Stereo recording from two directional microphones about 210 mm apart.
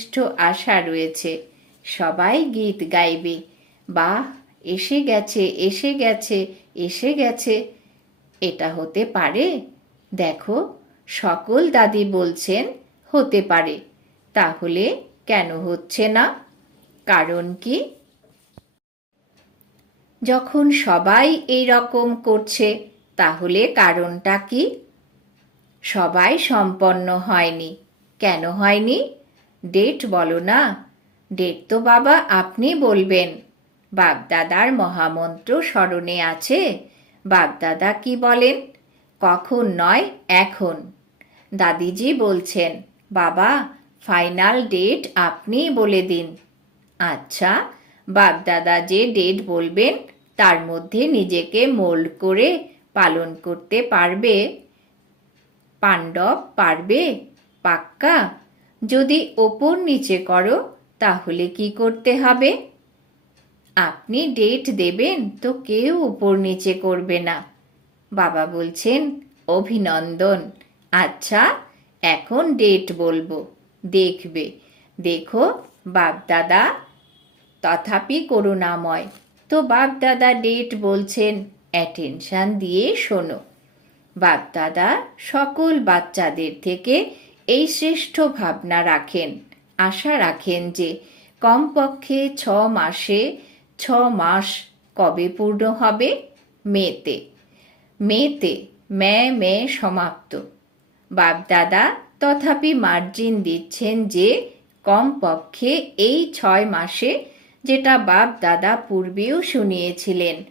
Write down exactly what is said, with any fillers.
আশা রয়েছে। সবাই গীত গাইবে, বাহ এসে গেছে এসে গেছে এসে গেছে। এটা হতে পারে? দেখো সকল দাদি বলছেন হতে পারে। তাহলে কেন হচ্ছে না? কারণ কি? যখন সবাই এই রকম করছে তাহলে কারণটা কি? সবাই সম্পন্ন হয়নি। কেন হয়নি? ডেট বলো না। ডেট তো বাবা আপনি বলবেন। বাপদাদার মহামন্ত্র স্মরণে আছে? বাপদাদা কি বলেন? কখন নয়, এখন। দাদিজি বলছেন বাবা ফাইনাল ডেট আপনি বলে দিন। আচ্ছা, বাপদাদা যে ডেট বলবেন তার মধ্যে নিজেকে মোল্ড করে পালন করতে পারবে পাণ্ডব? পারবে? পাক্কা? যদি ওপর নিচে করো তাহলে কি করতে হবে? আপনি ডেট দেবেন তো কেউ উপর নিচে করবে না। বাবা বলছেন অভিনন্দন। আচ্ছা, এখন ডেট বলবো, দেখবে। দেখো বাপদাদা তথাপি করুণাময়, তো বাপদাদা ডেট বলছেন, অ্যাটেনশন দিয়ে শোনো। বাপদাদা সকল বাচ্চাদের থেকে এই শ্রেষ্ঠ ভাবনা রাখেন, আশা রাখেন যে কমপক্ষে ছ মাসে ছ মাস কবে পূর্ণ হবে? মেতে। মেতে মে মে সমাপ্ত। বাপদাদা তথাপি মার্জিন দিচ্ছেন যে কমপক্ষে এই ছয় মাসে, যেটা বাপদাদা পূর্বেও শুনিয়েছিলেন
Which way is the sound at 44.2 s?
40° right (ahead or behind).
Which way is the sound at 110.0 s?
45° right (ahead or behind).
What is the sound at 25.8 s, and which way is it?
A woman's voice, 40° right (ahead or behind).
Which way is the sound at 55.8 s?
40° right (ahead or behind).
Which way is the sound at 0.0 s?
40° right (ahead or behind).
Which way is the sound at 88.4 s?
40° right (ahead or behind).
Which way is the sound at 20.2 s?
40° right (ahead or behind).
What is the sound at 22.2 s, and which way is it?
Speech, 40° right (ahead or behind).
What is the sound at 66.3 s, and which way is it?
Speech, 40° right (ahead or behind).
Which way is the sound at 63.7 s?
40° right (ahead or behind).